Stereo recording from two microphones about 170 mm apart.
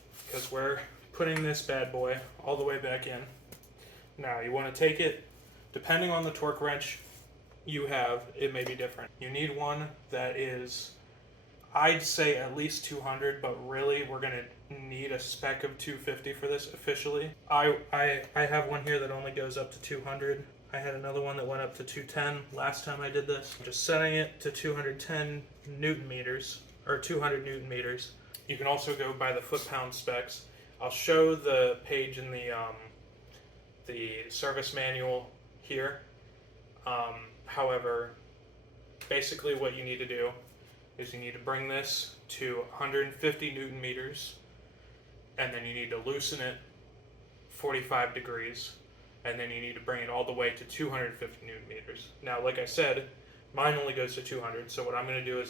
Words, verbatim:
because we're putting this bad boy all the way back in. Now you want to take it, depending on the torque wrench you have, it may be different. You need one that is, I'd say at least two hundred, but really we're going to need a spec of two fifty for this officially. I, I, I have one here that only goes up to two hundred. I had another one that went up to two ten last time I did this. I'm just setting it to two hundred ten newton meters, or two hundred newton meters. You can also go by the foot-pound specs. I'll show the page in the um, the service manual here. Um, however, basically what you need to do is you need to bring this to one hundred fifty newton meters, and then you need to loosen it forty-five degrees, and then you need to bring it all the way to two hundred fifty newton meters. Now, like I said, mine only goes to two hundred, so what I'm going to do is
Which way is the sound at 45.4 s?
15° left (ahead or behind).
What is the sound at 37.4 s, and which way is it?
Speech, 10° left (ahead or behind).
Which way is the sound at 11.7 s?
15° left (ahead or behind).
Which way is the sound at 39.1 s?
10° left (ahead or behind).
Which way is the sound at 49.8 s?
10° left (ahead or behind).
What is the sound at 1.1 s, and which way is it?
Speech, 10° left (ahead or behind).